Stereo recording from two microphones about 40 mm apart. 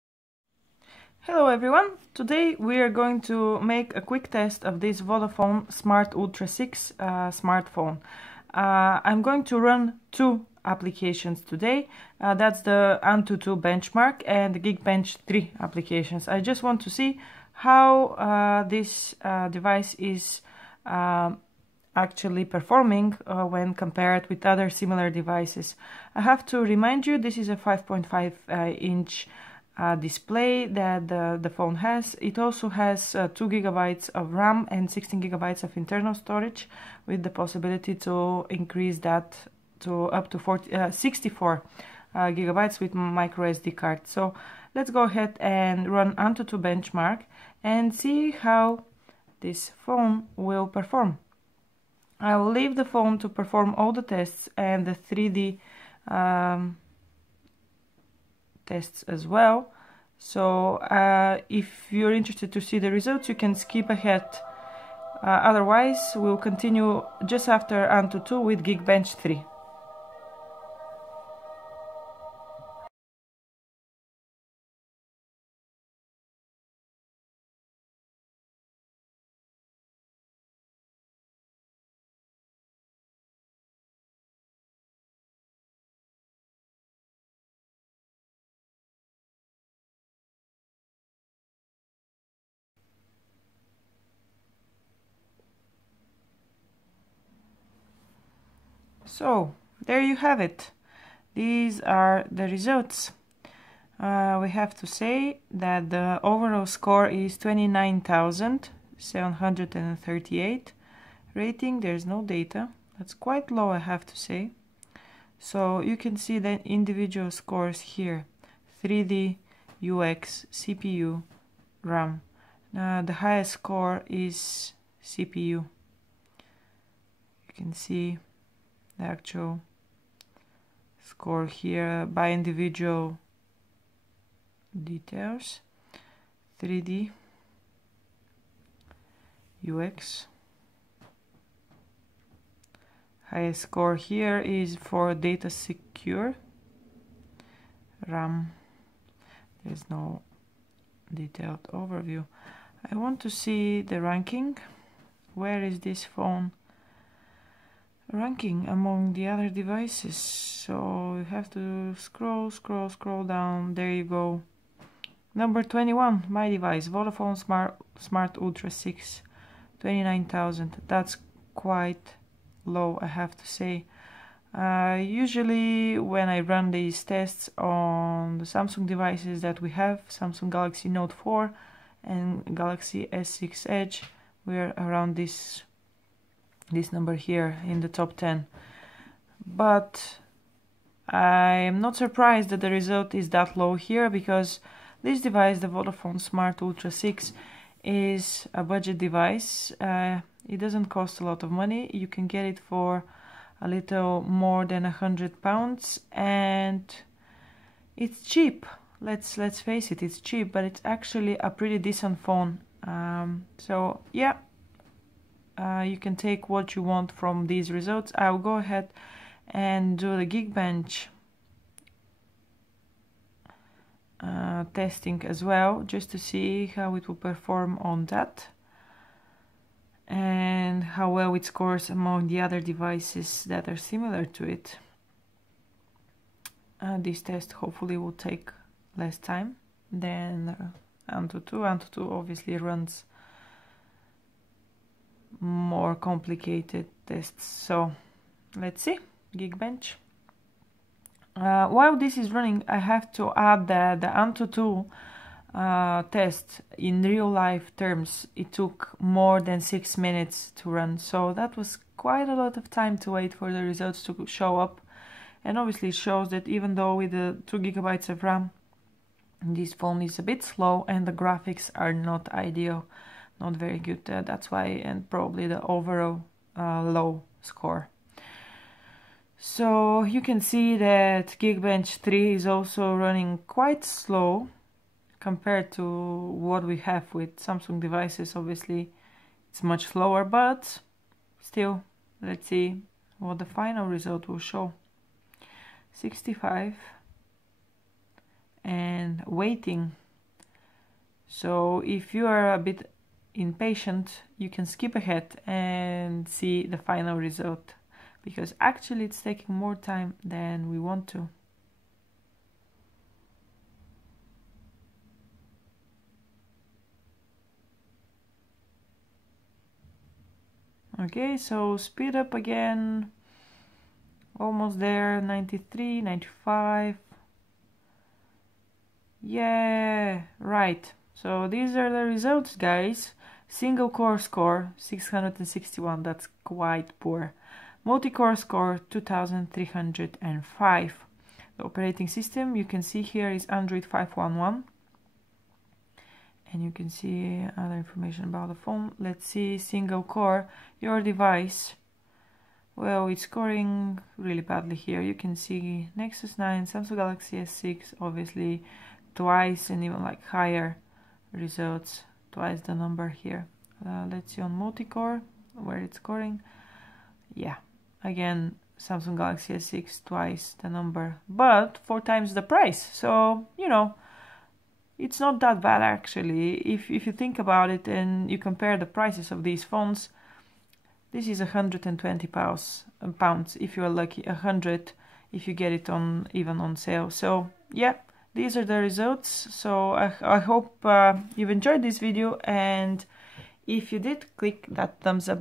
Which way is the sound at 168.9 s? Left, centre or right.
Left.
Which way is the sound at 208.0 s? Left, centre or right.
Left.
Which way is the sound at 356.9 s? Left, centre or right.
Left.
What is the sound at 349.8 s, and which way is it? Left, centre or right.
Speech, left.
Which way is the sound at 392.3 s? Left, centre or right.
Centre.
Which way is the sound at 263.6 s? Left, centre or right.
Left.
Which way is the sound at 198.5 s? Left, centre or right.
Centre.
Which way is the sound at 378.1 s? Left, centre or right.
Centre.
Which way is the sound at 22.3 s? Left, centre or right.
Left.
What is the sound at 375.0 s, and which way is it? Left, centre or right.
Speech, left.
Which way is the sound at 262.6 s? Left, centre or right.
Left.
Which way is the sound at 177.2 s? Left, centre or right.
Left.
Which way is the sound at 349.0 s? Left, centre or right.
Left.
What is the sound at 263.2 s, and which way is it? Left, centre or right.
Speech, left.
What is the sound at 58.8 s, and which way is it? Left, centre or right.
Speech, left.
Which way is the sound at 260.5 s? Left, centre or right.
Left.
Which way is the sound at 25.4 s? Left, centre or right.
Left.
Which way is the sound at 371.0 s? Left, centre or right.
Left.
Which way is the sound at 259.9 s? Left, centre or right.
Left.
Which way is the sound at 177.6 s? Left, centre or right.
Centre.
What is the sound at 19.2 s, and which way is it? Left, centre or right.
Speech, left.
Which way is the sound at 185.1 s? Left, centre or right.
Left.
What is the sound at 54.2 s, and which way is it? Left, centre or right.
Speech, left.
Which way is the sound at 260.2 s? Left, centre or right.
Left.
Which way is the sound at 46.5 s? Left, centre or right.
Left.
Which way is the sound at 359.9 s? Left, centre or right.
Left.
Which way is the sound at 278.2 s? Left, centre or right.
Left.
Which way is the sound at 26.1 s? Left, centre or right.
Left.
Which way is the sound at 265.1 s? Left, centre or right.
Left.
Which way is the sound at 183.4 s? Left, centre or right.
Centre.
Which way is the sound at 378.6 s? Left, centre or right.
Left.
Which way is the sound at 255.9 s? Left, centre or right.
Left.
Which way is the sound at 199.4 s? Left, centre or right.
Left.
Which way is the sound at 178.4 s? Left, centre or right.
Centre.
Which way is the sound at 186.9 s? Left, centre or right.
Centre.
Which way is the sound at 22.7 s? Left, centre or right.
Left.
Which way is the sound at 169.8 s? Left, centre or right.
Centre.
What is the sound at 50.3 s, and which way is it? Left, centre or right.
Speech, left.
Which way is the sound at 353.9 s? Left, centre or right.
Left.